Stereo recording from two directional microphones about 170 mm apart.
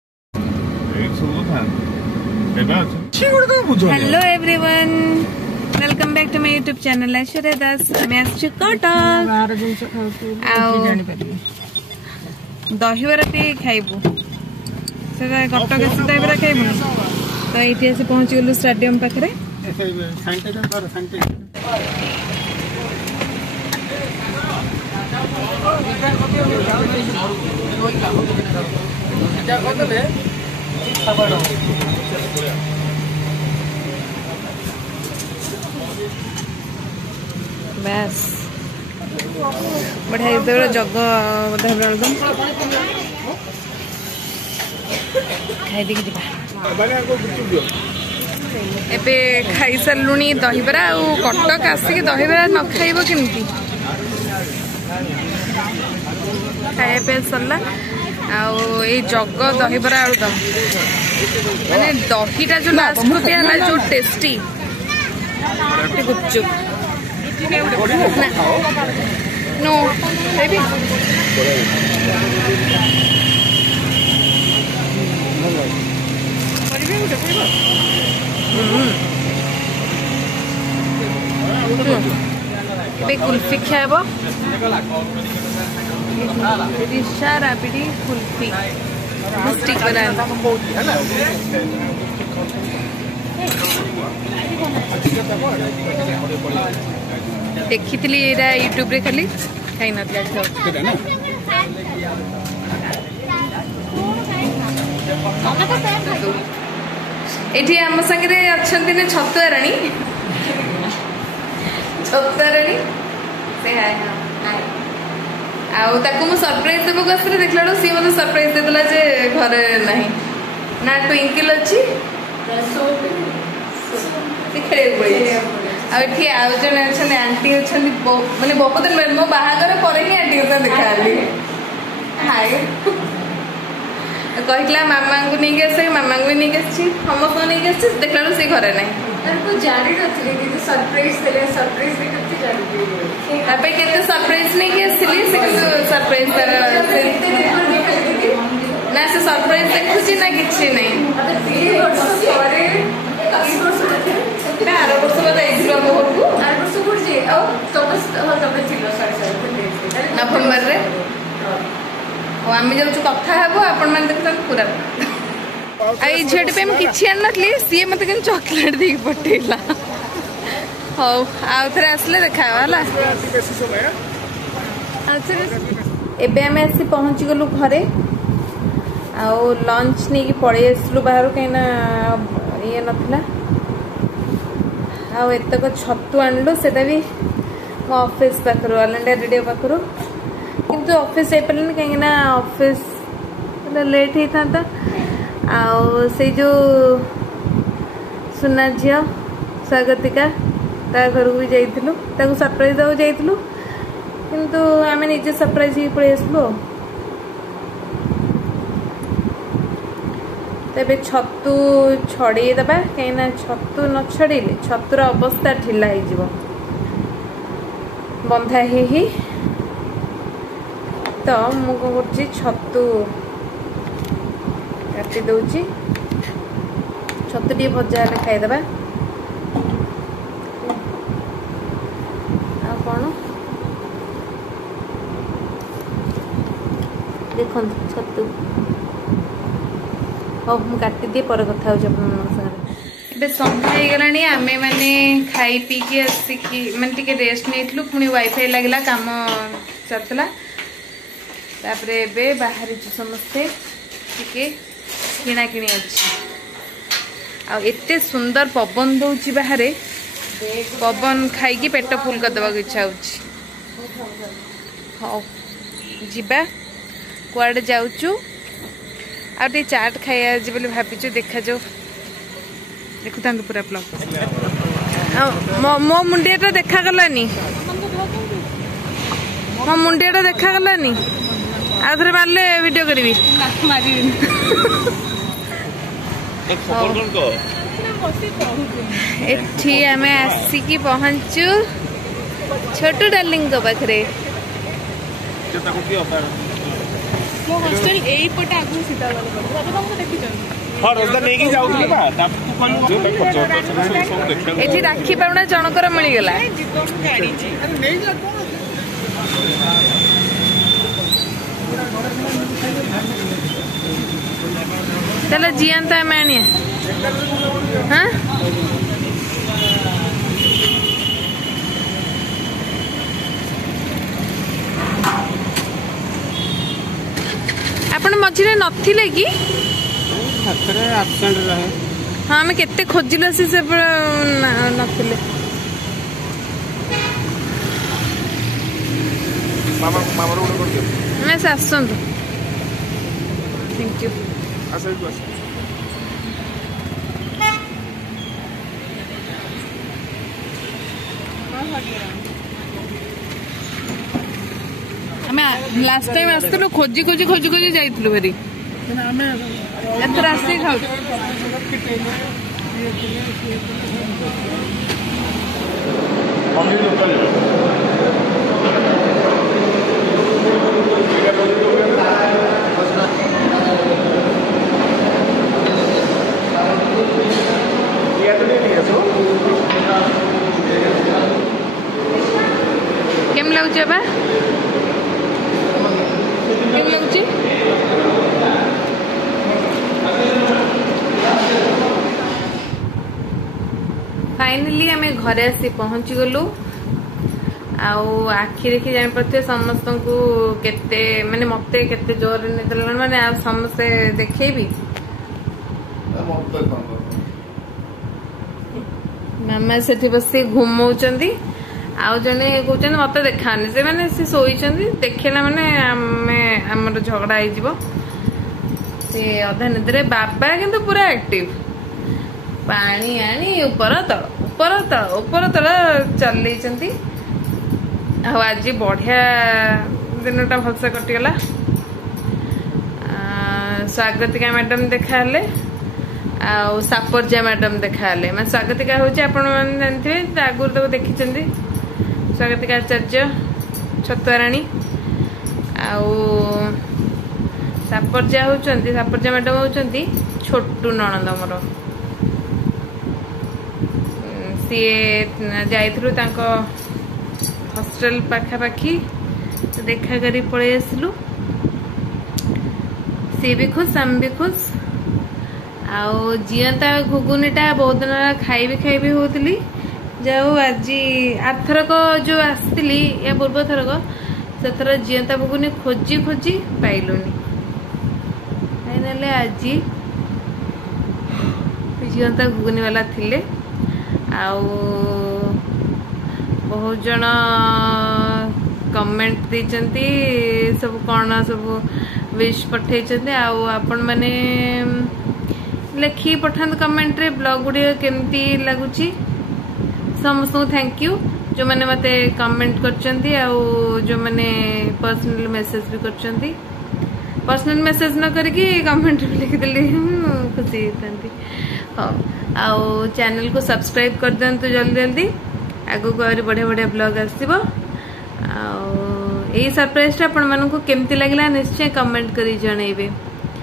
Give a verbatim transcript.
Hello everyone, welcome back to my YouTube channel Aishwarya दास। आम आसु Cuttack दहीबरा T खाइबू से कटक आसी दहीबरा खाइबू तो ये आसी पहुंची गलु स्टेडियम पाखरे। बस बढ़िया जग दम खाई दी एबे खाई सारूनी दहीबरा आ कटक आसिक दहीबरा न खाइब केमती खाया पे सरला आई जग दहीबरा आलुदम माने दहीटा जो लास्ट को दिया जो टेस्टी गुपचुप नो बेबी कुल्फी खाइब सारा पीढ़ी कुल्फी स्टिक बना देखी थी यूट्यूब रे खाली खाई ना ये आम सागे अच्छा छतुआ राणी छतुआ राणी से हाय आउ सरप्राइज देवक आसली देखला सी मतलब सरप्राइज देदेला जे घरे नहीं ना ट्विंकल अच्छी आठी आउ जन अच्छा आंटी अच्छा मैंने बहुत दिन मो बाहागर पर ही आंटी देखा हाय कहला मामा को नहीं आस मामा को भी नहीं आसी समस्त नहीं आसी देखला सी घरे नहीं जानी नी सरप्राइज सरप्राइज केते सरप्राइज नहीं आसली सरप्राइज ना से सरप्राइज देखुची ना किसी नहीं आर वर्ष बोधे एग्जाम घर को आर वर्ष गुड़े नवेम्बर रे आम जाऊँ कथा हे आपण मैंने देखते पूरा आई झीटी पे किसी आन नी सी मत चॉकलेट दे पठेला हौ आउ थे आसले देखा एबे आम आसी पहुँची गलु घरे आउ लंच नहीं पड़े आसलु बाहर कहीं ये नाला आतक छतु आणलु से भी मो ऑफिस पाखर ऑल इंडिया रेडियो पाखर किंतु ऑफिस जापारे कहीं ऑफिस लेट होता से जो सुना झील स्वागतिका ता घर को भी जाइलु सरप्राइज देव जाइलु किंतु आम निजे सरप्राइज ही पड़े आसलु तेरे छतु छड़े दबा कहीं छतु न छड़ेले छतुर अवस्था ढिला हो बंधा ही ही तो मु कौन छतु काटी दौची छतु टी भजा खाईदे कौन देख छतु हाँ मुझे काटी दिए पर कथा हो सन्ध्या होगला आम मैंने खाई पी के आसिकी मैंने रेस्ट नहीं पुणी वाईफाई लगला कम चलता बाहरी समस्ते टिके किणा कि अच्छे सुंदर पवन दौर बाहर पवन खाई पेट फुल करदेवा इच्छा हो। हाँ जीबा कुआड़े जाऊचु आ चाट खाई आज बोली भाविचु देखा जाओ देखुता पूरा ब्लॉग मो मुंडिया देखा गलानी मो मुंडिया देखा गलानी आधे मारले वीडियो करी एठी आमे आसिकी पहुंचू छोटू डार्लिंग को पाखरे मो हॉस्टल एई पटे आगु सीधा वाला पड़ो बाबा हमको देखि जाऊ हां रोजा नेकी जाउथले बा ता तू कहलु जो तक खर्च सब देख एठी राखी पाउना जनकर मिली गेला जीवन गाड़ी छी अरे नै जा कोन चलो जियंता मैंने हाँ आपण मझे नथिले कि एब्सेंट रहे हाँ मैं केते खोजिला से से नथिले मामा मामा रो कर दियो मैं सासंत थैंक यू आसे बस हमें लास्ट टाइम आसतलो खोजी खोजी खोजी खोजी जाइतलो भरी हमें एत रास्ते खाउ केम लगुच बा केम लगुच फाइनली आम घरे आसी पहुंची गलु आखि देखी जान पड़ते समस्त को केते माने मते केते जोर निकल माने आ समस्त देखेबी मामा सेठी बसी घुमौचंदी आउ जने कहते मत देखानी से मैंने से शोई देखला माने आमर झगड़ा हो से अधा निद्रे बाबा किंतु पूरा एक्टिव पानी आनी ऊपर तल ऊपर तल ऊपर तल चल आज बढ़िया दिनटा भलसे कटिगला स्वागतिका मैडम देखा आउ सापरजा मैडम देखा मैं स्वागतिका हूँ आपण जानते आगुरी तो देखी स्वागतिका आचार्य छतुआराणी आउ सापरजा होचंती सापरजा मैडम होचंती छोटू नणंद मोर सी जाइथलु तांको हॉस्टल पाखापाखी तो देखा करी पड़े आसलु सी भी खुश हम भी खुश आउ जियंता घुगुनीटा बहुत दिन खाइबी खाइबी होतली जाओ आज आरथरक जो आसती या पूर्व थरक से थर जियंता घुगुनी खोजी खोजी पाइलुनी फाइनली आज जियंता घुगुनी वाला थिले आउ बहुत जन कमेंट देचंती सब कौन सब विश पठे आउ आपण माने लिखी पठान कमेंट रे ब्लॉग गुडी केमती लागुची समस्त थैंक यू जो मैंने मते कमेंट करचंती आउ जो मैंने पर्सनल मेसेज भी करचंती पर्सनल मेसेज न करके कमेंट भी लिख देली खुशी होती हाँ आउ चैनल को सब्सक्राइब कर दिंतु जल्दी जल्दी आगु को और बढ़िया बढ़िया ब्लॉग आसीबो आ सरप्राइज टा आपण मानू केमती लगला निश्चय कमेंट करी जणैबे।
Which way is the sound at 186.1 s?
Centre (ahead or behind).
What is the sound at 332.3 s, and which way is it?
Speech, 5° left (ahead or behind).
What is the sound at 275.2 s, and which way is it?
Speech, 10° left (ahead or behind).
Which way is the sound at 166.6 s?
Centre (ahead or behind).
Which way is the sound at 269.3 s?
Centre (ahead or behind).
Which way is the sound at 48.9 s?
5° left (ahead or behind).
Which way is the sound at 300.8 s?
45° left (ahead or behind).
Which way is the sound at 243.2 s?
Centre (ahead or behind).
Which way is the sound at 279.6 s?
15° left (ahead or behind).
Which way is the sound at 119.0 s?
5° right (ahead or behind).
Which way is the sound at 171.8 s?
20° left (ahead or behind).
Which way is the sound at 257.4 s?
Centre (ahead or behind).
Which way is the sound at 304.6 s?
10° right (ahead or behind).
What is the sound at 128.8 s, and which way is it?
A woman's voice, 10° right (ahead or behind).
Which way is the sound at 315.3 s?
10° left (ahead or behind).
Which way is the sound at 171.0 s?
5° right (ahead or behind).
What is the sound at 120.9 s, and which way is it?
A woman's voice, 5° right (ahead or behind).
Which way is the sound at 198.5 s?
Centre (ahead or behind).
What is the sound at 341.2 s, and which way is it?
Speech, centre (ahead or behind).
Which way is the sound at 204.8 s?
Centre (ahead or behind).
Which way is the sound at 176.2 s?
Centre (ahead or behind).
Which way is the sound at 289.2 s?
Centre (ahead or behind).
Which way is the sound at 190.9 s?
Centre (ahead or behind).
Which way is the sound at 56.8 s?
10° left (ahead or behind).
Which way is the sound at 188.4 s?
Centre (ahead or behind).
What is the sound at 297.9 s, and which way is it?
Speech, 50° left (ahead or behind).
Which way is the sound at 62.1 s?
5° left (ahead or behind).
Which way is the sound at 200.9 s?
Centre (ahead or behind).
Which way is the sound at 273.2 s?
Centre (ahead or behind).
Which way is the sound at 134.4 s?
5° right (ahead or behind).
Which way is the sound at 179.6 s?
Centre (ahead or behind).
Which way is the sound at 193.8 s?
Centre (ahead or behind).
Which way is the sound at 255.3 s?
Centre (ahead or behind).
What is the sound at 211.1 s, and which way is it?
A woman's voice, centre (ahead or behind).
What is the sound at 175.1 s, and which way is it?
Speech, 50° right (ahead or behind).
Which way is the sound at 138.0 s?
5° right (ahead or behind).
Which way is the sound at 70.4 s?
5° left (ahead or behind).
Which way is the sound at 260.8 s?
Centre (ahead or behind).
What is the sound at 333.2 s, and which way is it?
Speech, 15° left (ahead or behind).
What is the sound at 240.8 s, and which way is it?
Speech, centre (ahead or behind).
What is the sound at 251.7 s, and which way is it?
Speech, 10° right (ahead or behind).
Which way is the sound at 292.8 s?
Centre (ahead or behind).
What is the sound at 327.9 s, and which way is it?
Speech, 5° left (ahead or behind).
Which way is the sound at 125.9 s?
5° right (ahead or behind).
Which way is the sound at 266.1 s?
Centre (ahead or behind).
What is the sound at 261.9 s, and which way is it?
Speech, centre (ahead or behind).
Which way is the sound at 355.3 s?
40° left (ahead or behind).